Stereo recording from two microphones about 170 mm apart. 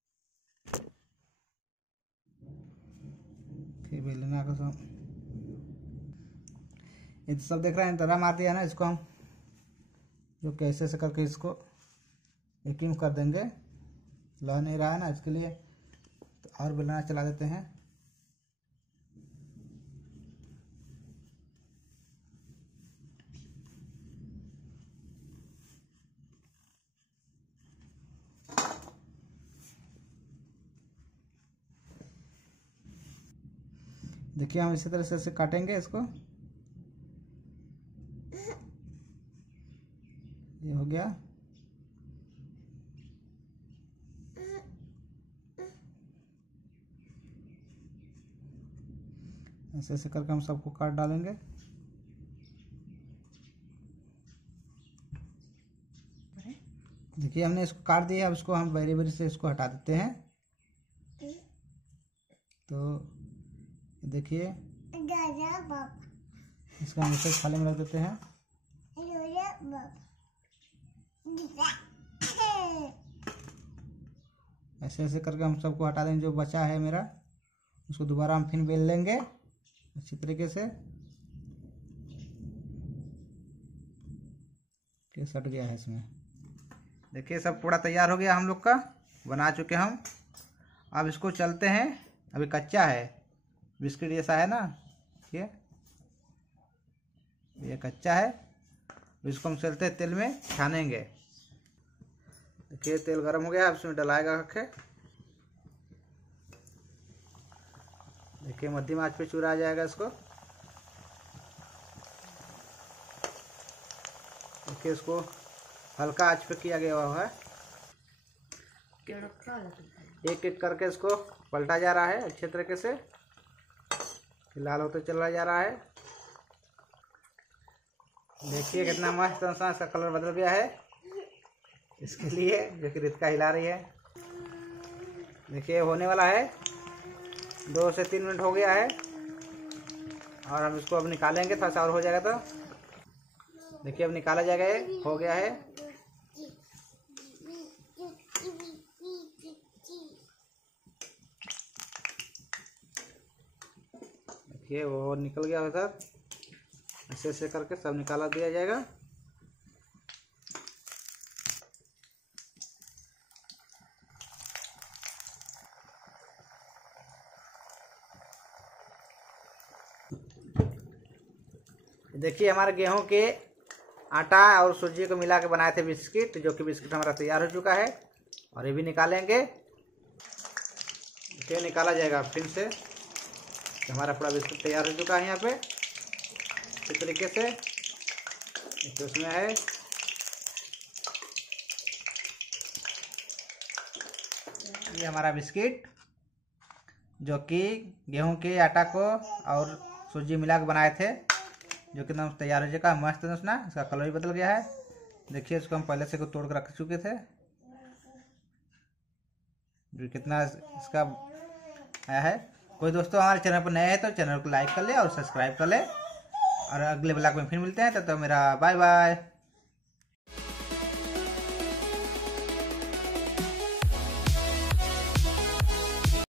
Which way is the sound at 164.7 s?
5° left (ahead or behind).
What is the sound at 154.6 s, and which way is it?
Speech, 5° left (ahead or behind).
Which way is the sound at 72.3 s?
40° left (ahead or behind).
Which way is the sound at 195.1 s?
5° right (ahead or behind).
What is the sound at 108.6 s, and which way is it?
Speech, 5° right (ahead or behind).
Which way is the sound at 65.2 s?
35° left (ahead or behind).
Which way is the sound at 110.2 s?
5° left (ahead or behind).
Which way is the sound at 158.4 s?
Centre (ahead or behind).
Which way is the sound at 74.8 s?
25° right (ahead or behind).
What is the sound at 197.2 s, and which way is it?
Speech, 5° right (ahead or behind).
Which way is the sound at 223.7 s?
Centre (ahead or behind).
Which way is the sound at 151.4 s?
10° left (ahead or behind).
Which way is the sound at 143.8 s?
5° right (ahead or behind).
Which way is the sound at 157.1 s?
Centre (ahead or behind).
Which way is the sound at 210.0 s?
Centre (ahead or behind).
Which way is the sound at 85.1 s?
25° right (ahead or behind).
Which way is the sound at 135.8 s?
10° right (ahead or behind).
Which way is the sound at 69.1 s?
40° left (ahead or behind).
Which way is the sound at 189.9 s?
Centre (ahead or behind).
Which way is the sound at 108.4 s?
5° left (ahead or behind).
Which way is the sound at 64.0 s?
25° right (ahead or behind).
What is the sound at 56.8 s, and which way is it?
Speech, 25° right (ahead or behind).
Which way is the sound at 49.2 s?
20° right (ahead or behind).